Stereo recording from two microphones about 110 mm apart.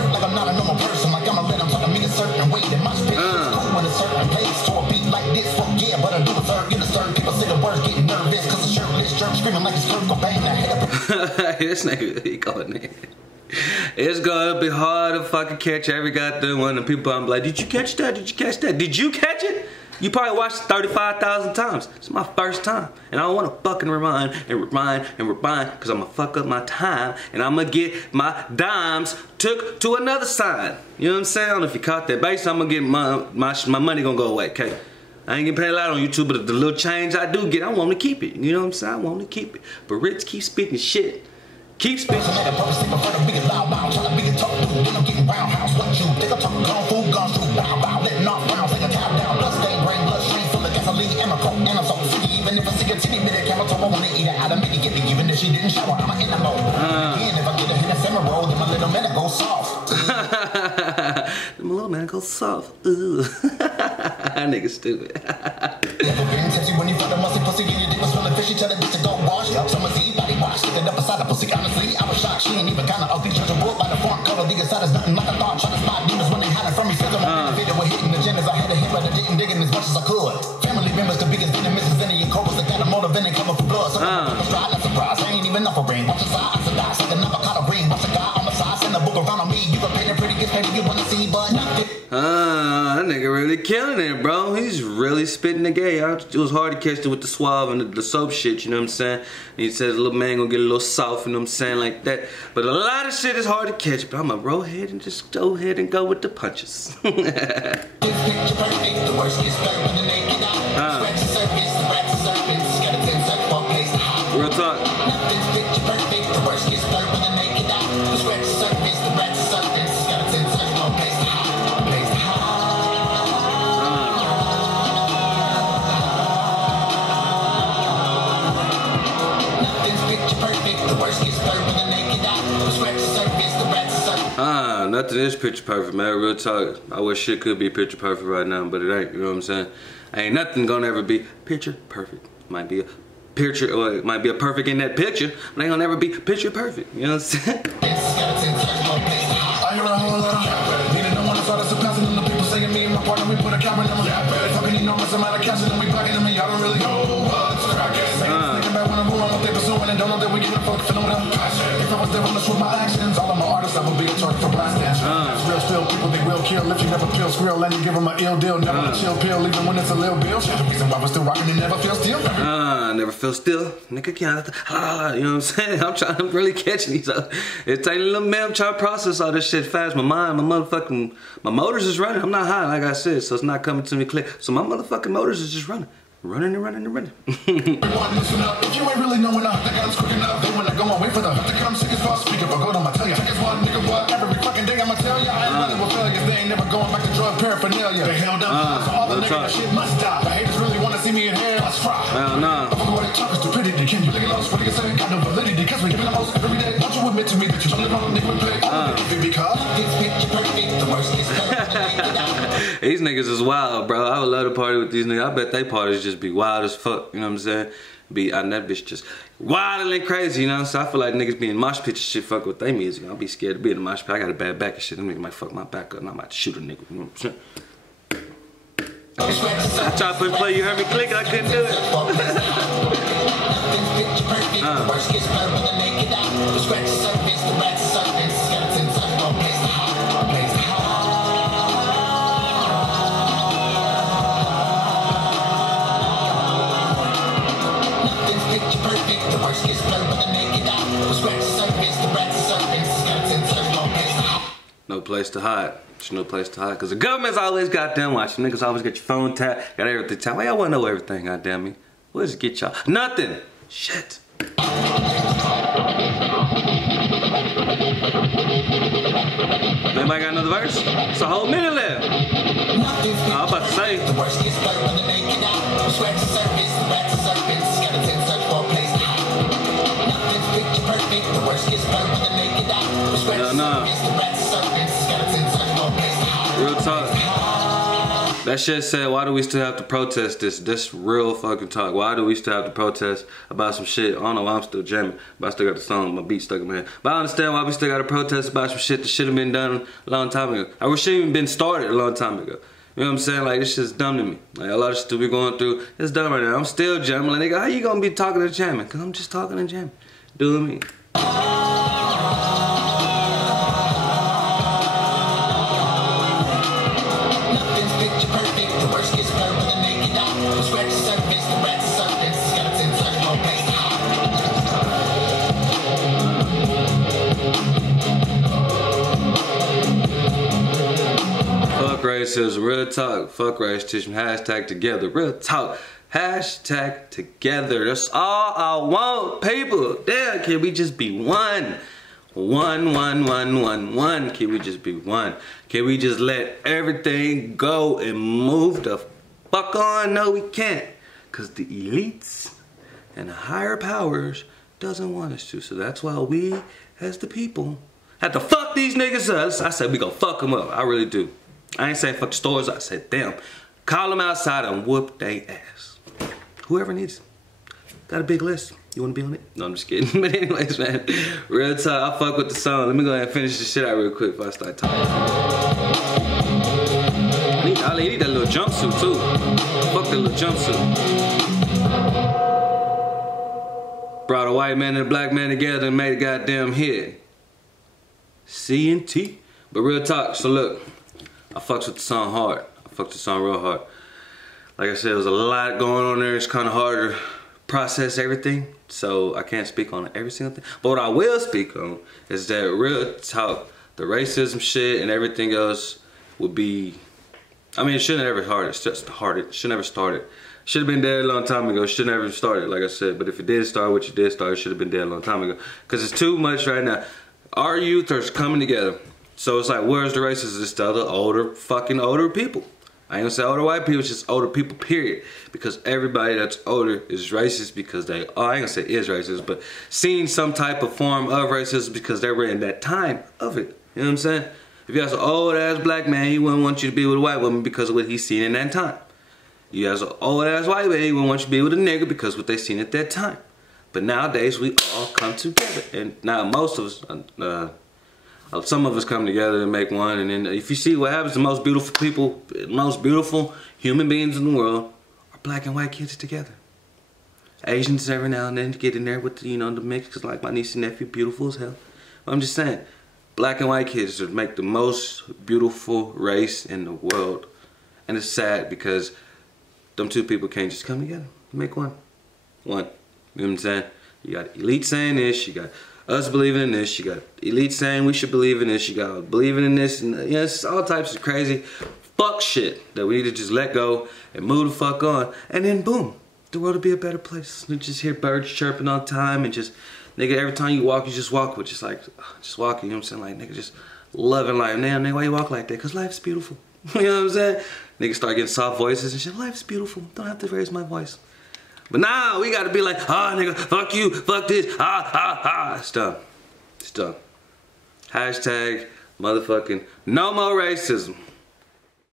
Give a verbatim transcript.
Like I'm not a normal person, like I'ma let them talk to me a certain way. That my speech is cool in a certain pace. To a beat like this, fuck yeah, but I do a third, get a third. People say the words getting nervous, cause the shirtless jerk screaming like it's Kurt Cobain. This nigga, he going in. It's gonna be hard to fucking catch every goddamn one of the people. I'm like, did you catch that? Did you catch that? Did you catch it? You probably watched it thirty-five thousand times. It's my first time. And I don't want to fucking rewind and rewind and rewind because I'm gonna fuck up my time and I'm gonna get my dimes took to another side. You know what I'm saying? I don't know if you caught that. Basically, I'm gonna get my, my, my money gonna go away, okay? I ain't getting paid a lot on YouTube, but the little change I do get, I want to keep it. You know what I'm saying? I want to keep it. But Rich keeps spitting shit. Keep spitting. The little man goes soft. Ooh. That nigga stupid. Honestly, I was shocked. She ain't even kind of ugly. Judge a book by the front cover. The inside is nothing like I thought. Trying to spot demons when they hiding from me. Says I'm on the video with hitting agendas. I had to hit, but I didn't dig in as much as I could. Family members, the biggest enemies is any and cobras that got a motive and they cover for blood. So I'm not surprised. I ain't even up for rain. Watch the side, I said, I said, an avocado ring. Watch the guy on the side, send a book around on me. You can pay the pretty gifts, maybe you want to see, but not Ah, that nigga really killing it, bro. He's really spitting the gay. It was hard to catch it with the suave and the, the soap shit, you know what I'm saying? And he says, little man gonna get a little soft, you know what I'm saying, like that. But a lot of shit is hard to catch, but I'm gonna roll ahead and just go ahead and go with the punches. uh. Real talk. Ah, nothing is picture perfect, man. Real talk. I wish shit could be picture perfect right now, but it ain't. You know what I'm saying? Ain't nothing gonna ever be picture perfect. Might be a picture, or it might be a perfect in that picture, but ain't gonna ever be picture perfect. You know what I'm saying? Kill, if you never peel, skrill, and you give them an ill deal, never uh. a chill pill, even when it's a little bill. The reason why we're still rocking and never feel still. Ah, uh, never feel still. Nigga can't, ah, you know what I'm saying? I'm trying to really catch these. It's taking a little man, I'm trying to process all this shit fast. My mind, my motherfucking, my motors is running. I'm not high, like I said, so it's not coming to me clear. So my motherfucking motors is just running. Running and running and running. If you ain't really knowing enough, the guns quick enough. They wanna go on, wait for them. They come sick as fuck, speak up or go to my tell ya. Take as one nigga what, every fucking day I'ma tell ya. I ain't running with failures, they ain't never going back to drug paraphernalia. They held up, uh, so all the niggas shit must die. The haters really wanna see me in hell, let's fry. Hell no. I forget what they talk is stupidity. Can you look at lost, what you say? Got no validity, cause we give it the most every day. Don't you admit to me that you're live on a nigga play? Uh. Because this picture perfect, the worst is these niggas is wild, bro. I would love to party with these niggas. I bet they parties just be wild as fuck, you know what I'm saying? Be on that bitch just wild and crazy, you know what I'm saying? I feel like niggas be in mosh pits and shit fuck with their music. I'll be scared to be in a mosh pit. I got a bad back and shit. Them niggas might fuck my back up and I'm about to shoot a nigga, you know what I'm saying? I tried to push play, you heard me click, I couldn't do it. No place to hide. There's no place to hide. Cause the government's always goddamn watching. Niggas always get your phone tapped, got everything tapped. Why y'all wanna know everything, goddamn me? What does it get y'all? Nothing. Shit. Anybody got another verse? It's a whole minute left. I was about to say. The worst gets better when the naked out. Sweat to surface, rat to surface. Skeleton search for a place out. Nothing's picture perfect. The worst gets better when the naked out. Sweat to surface, rat to surface. Skeleton search for a place out. Real talk. That shit said, why do we still have to protest this? This real fucking talk. Why do we still have to protest about some shit? I don't know why I'm still jamming, but I still got the song, my beat stuck in my head. But I understand why we still got to protest about some shit that should have been done a long time ago. I wish it even been started a long time ago. You know what I'm saying? Like, this shit's dumb to me. Like, a lot of shit we going through, it's dumb right now. I'm still jamming. Like, nigga, how you gonna be talking and jamming? Cause I'm just talking and jamming. Doing me. Racism, real talk, fuck racism, hashtag together, real talk, hashtag together, that's all I want, people. Damn, can we just be one? One, one, one, one, one, can we just be one? Can we just let everything go and move the fuck on? No, we can't, because the elites and the higher powers doesn't want us to, so that's why we, as the people, have to fuck these niggas up. I said we gonna fuck them up, I really do. I ain't saying fuck the stores, I said damn. Call them outside and whoop they ass. Whoever needs it. Got a big list. You wanna be on it? No, I'm just kidding. But anyways, man, real talk, I fuck with the song. Let me go ahead and finish this shit out real quick before I start talking. I need, I need that little jumpsuit too. Fuck that little jumpsuit. Brought a white man and a black man together and made a goddamn hit. C and T. But real talk, so look. I fucks with the song hard. I fucked the song real hard. Like I said, there's a lot going on there. It's kind of hard to process everything. So I can't speak on every single thing. But what I will speak on is that real talk, the racism shit and everything else would be, I mean, it shouldn't have ever started. It's just hard. It should never started. Should have been dead a long time ago. It should never started, like I said. But if it did start, which it did start, it should have been dead a long time ago. Because it's too much right now. Our youth are coming together. So it's like, where's the racism? It's the other older, fucking older people. I ain't gonna say older white people, it's just older people, period. Because everybody that's older is racist because they, oh, I ain't gonna say is racist, but seen some type of form of racism because they were in that time of it. You know what I'm saying? If you have an old ass black man, he wouldn't want you to be with a white woman because of what he's seen in that time. You have an old ass white man, he wouldn't want you to be with a nigga because of what they seen at that time. But nowadays, we all come together. And now most of us, uh, some of us come together and make one, and then if you see what happens, the most beautiful people, most beautiful human beings in the world are black and white kids together. Asians every now and then get in there with the, you know, the mix, because like my niece and nephew, beautiful as hell. But I'm just saying, black and white kids make the most beautiful race in the world. And it's sad because them two people can't just come together and make one. One. You know what I'm saying? You got elite saying this, you got us believing in this, you got elite saying we should believe in this, you got believing in this, and you know, it's all types of crazy fuck shit that we need to just let go and move the fuck on, and then boom, the world will be a better place. You just hear birds chirping all the time, and just, nigga, every time you walk, you just walk with just like, just walking, you know what I'm saying, like, nigga, just loving life. Now, nigga, why you walk like that? Because life's beautiful. You know what I'm saying? Niggas start getting soft voices and shit, life's beautiful, don't have to raise my voice. But now we gotta be like, ah, oh, nigga, fuck you, fuck this, ah, ah, ah. It's done. It's done. Hashtag motherfucking no more racism.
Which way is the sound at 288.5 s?
Centre (ahead or behind).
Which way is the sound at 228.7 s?
5° left (ahead or behind).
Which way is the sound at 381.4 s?
10° left (ahead or behind).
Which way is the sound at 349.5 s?
Centre (ahead or behind).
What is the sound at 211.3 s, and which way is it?
A man's voice, centre (ahead or behind).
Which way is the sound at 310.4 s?
5° right (ahead or behind).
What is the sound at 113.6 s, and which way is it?
Music, 10° left (ahead or behind).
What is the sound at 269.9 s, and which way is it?
A man's voice, centre (ahead or behind).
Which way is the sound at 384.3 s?
Centre (ahead or behind).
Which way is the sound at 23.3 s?
Centre (ahead or behind).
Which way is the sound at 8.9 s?
85° left.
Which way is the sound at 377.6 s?
Centre (ahead or behind).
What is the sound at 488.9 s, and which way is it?
Speech, 5° left (ahead or behind).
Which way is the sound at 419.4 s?
5° left (ahead or behind).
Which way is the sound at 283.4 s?
Centre (ahead or behind).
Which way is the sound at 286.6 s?
5° right (ahead or behind).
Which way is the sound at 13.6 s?
Centre (ahead or behind).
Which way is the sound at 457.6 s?
5° left (ahead or behind).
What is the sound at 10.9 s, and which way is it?
Chuckle, centre (ahead or behind).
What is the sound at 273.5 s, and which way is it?
A man's voice, centre (ahead or behind).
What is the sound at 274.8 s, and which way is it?
Music, 10° left (ahead or behind).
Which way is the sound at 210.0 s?
10° left (ahead or behind).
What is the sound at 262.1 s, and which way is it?
A man's voice, centre (ahead or behind).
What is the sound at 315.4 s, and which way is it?
Music, 10° left (ahead or behind).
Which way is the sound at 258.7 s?
25° left (ahead or behind).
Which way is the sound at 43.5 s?
5° left (ahead or behind).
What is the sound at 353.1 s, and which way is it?
A man's voice, centre (ahead or behind).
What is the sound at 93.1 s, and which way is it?
Speech, centre (ahead or behind).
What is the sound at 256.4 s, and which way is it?
A man's voice, centre (ahead or behind).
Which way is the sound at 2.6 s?
85° left.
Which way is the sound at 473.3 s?
5° left (ahead or behind).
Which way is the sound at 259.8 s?
5° left (ahead or behind).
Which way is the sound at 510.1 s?
5° left (ahead or behind).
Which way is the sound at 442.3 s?
5° left (ahead or behind).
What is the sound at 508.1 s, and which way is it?
Speech, 5° left (ahead or behind).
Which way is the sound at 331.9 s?
Centre (ahead or behind).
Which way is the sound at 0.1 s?
10° left (ahead or behind).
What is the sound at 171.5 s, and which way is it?
A man's voice, 10° left (ahead or behind).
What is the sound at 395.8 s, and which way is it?
Speech, 5° left (ahead or behind).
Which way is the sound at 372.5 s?
Centre (ahead or behind).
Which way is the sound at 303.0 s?
Centre (ahead or behind).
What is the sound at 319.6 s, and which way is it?
Music, 10° left (ahead or behind).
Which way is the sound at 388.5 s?
Centre (ahead or behind).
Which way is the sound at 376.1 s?
10° left (ahead or behind).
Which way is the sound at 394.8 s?
10° left (ahead or behind).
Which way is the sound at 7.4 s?
10° left (ahead or behind).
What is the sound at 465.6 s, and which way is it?
Speech, 5° left (ahead or behind).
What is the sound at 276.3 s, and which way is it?
Music, 75° left (ahead or behind).